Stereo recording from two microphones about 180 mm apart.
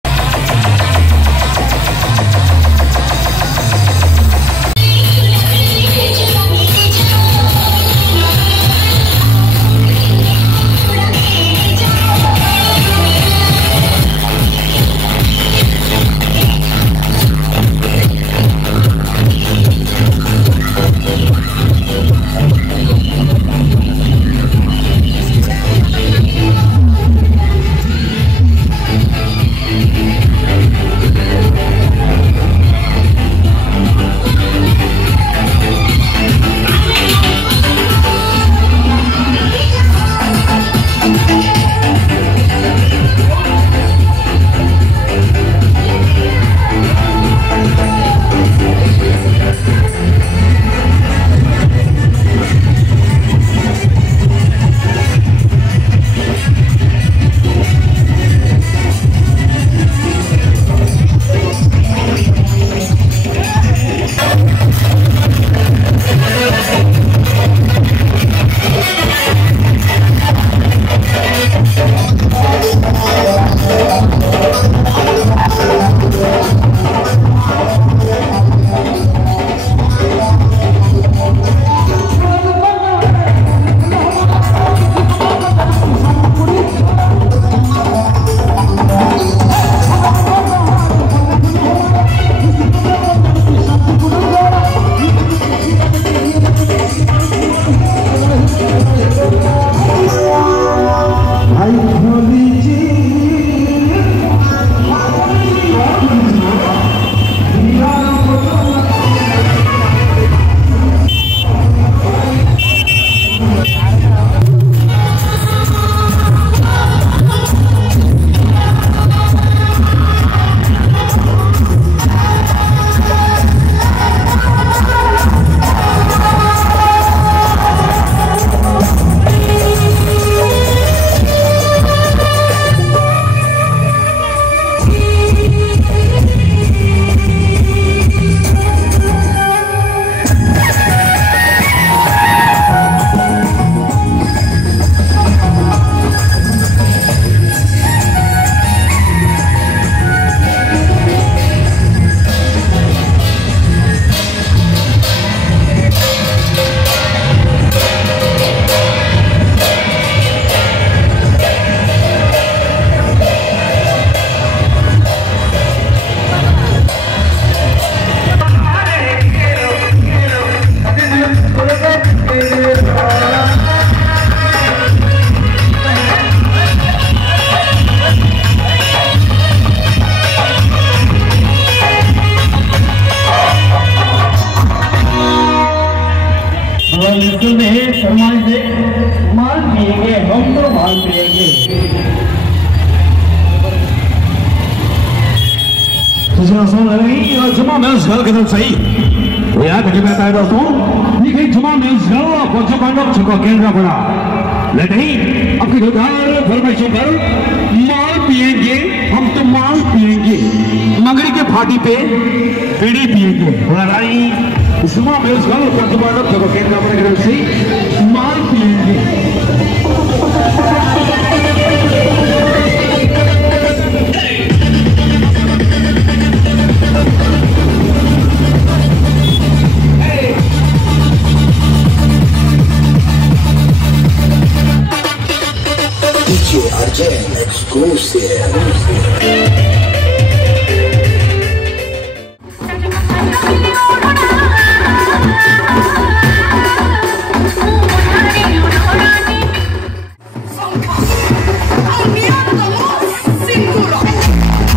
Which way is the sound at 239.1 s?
35° left (ahead or behind).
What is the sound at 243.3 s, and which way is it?
Music, 10° right (ahead or behind).